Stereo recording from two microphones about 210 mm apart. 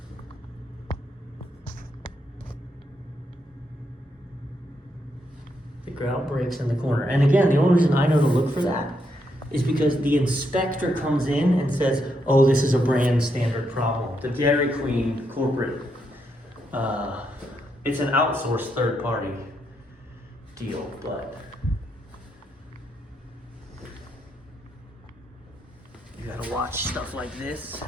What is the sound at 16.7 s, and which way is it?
Speech, 5° right (ahead or behind).